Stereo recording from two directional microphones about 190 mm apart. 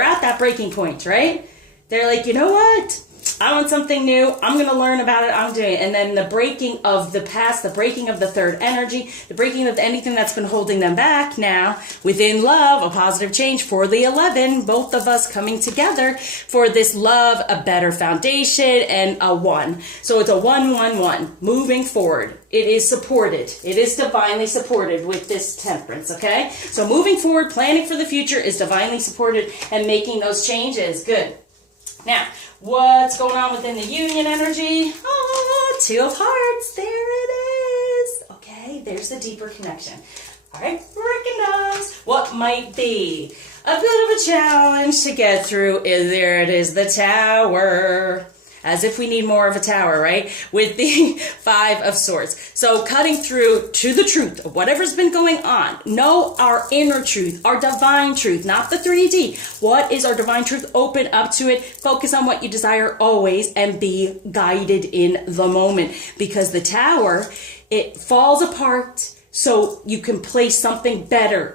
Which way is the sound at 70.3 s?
50° left (ahead or behind).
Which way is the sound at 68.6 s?
55° left (ahead or behind).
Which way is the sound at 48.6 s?
50° left (ahead or behind).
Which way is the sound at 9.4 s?
50° left (ahead or behind).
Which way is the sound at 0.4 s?
50° left (ahead or behind).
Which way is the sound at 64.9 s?
50° left (ahead or behind).